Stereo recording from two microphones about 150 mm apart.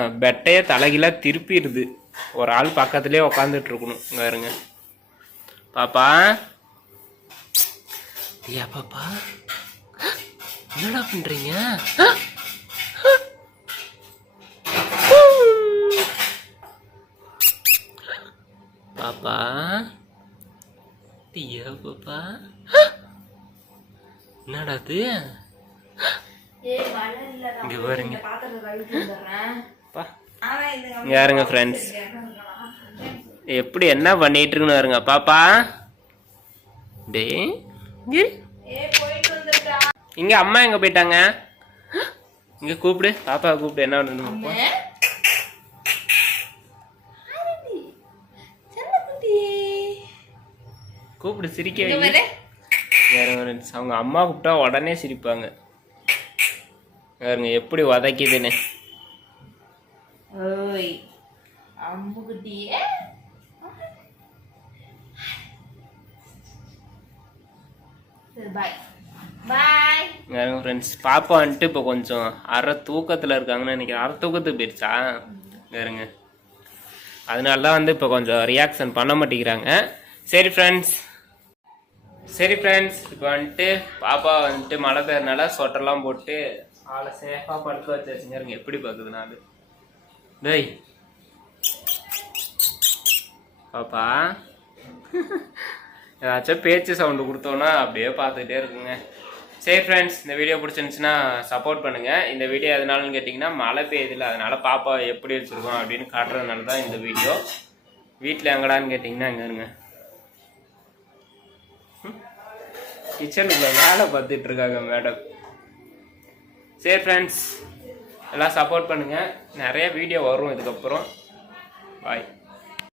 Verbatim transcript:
பெட்டையை தலைகீழாக திருப்பிடுது. ஒரு ஆள் பக்கத்துலேயே உக்காந்துட்டு இருக்கணும். இங்கே இருங்க பாப்பா. ஐயா பாப்பா என்னடா பண்றீங்க? பாப்பா ஐயா பாப்பா என்னடா அது? இங்க பாருங்க யாருங்க ஃப்ரெண்ட்ஸ் எப்படி என்ன பண்ணிட்டு இருக்குன்னு பாருங்க பாப்பா. டே இங்க அம்மா எங்க போயிட்டாங்க? இங்க கூப்பிடு பாப்பா கூப்பிடு. என்ன பண்ணணும்? கூப்பிடு சிரிக்க. அவங்க அம்மா கூப்பிட்டா உடனே சிரிப்பாங்க. பாருங்க எப்படி உதைக்குதுன்னு. பாப்பா வந்துட்டு இப்போ கொஞ்சம் அரை தூக்கத்தில் இருக்காங்கன்னு நினைக்கிறேன். அரை தூக்கத்துக்கு போயிடுச்சா வேறுங்க. அதனால தான் வந்து இப்போ கொஞ்சம் ரியாக்ஷன் பண்ண மாட்டேங்கிறாங்க. சரி ஃப்ரெண்ட்ஸ் சரி ஃப்ரெண்ட்ஸ் இப்போ வந்துட்டு பாப்பா வந்துட்டு மழை பெய்யறதுனால சொட்டர்லாம் போட்டு ஆளை சேஃபாக படுக்க வச்சாச்சுங்க. இருங்க எப்படி பார்க்குது நாள். டேய் பாப்பா ஏதாச்சும் பேச்சு சவுண்டு கொடுத்தோன்னா அப்படியே பார்த்துக்கிட்டே இருக்குங்க. சரி ஃப்ரெண்ட்ஸ் இந்த வீடியோ பிடிச்சிருந்துச்சுன்னா சப்போர்ட் பண்ணுங்கள். இந்த வீடியோ எதனாலன்னு கேட்டிங்கன்னா மழை பெய்யுதில்லை, அதனால் பாப்பா எப்படி வச்சுருக்கோம் அப்படின்னு காட்டுறதுனால தான் இந்த வீடியோ. வீட்டில் எங்கடான்னு கேட்டிங்கன்னா இங்கே இருங்க கிச்சனுக்குள்ள வேலை பார்த்துட்டு இருக்காங்க மேடம். சரி ஃப்ரெண்ட்ஸ் எல்லாம் சப்போர்ட் பண்ணுங்கள். நிறைய வீடியோ வரும் இதுக்கப்புறம். பாய்.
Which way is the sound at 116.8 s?
15° left (ahead or behind).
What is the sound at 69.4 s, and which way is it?
Child singing, 90° right.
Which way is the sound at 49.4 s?
90° right.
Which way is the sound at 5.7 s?
5° right (ahead or behind).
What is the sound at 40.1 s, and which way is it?
Speech, 10° right (ahead or behind).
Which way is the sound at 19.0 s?
30° right (ahead or behind).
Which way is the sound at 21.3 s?
35° right (ahead or behind).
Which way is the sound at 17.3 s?
35° right (ahead or behind).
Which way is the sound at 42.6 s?
5° left (ahead or behind).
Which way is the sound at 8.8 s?
35° right (ahead or behind).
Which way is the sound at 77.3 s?
5° right (ahead or behind).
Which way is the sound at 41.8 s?
10° right (ahead or behind).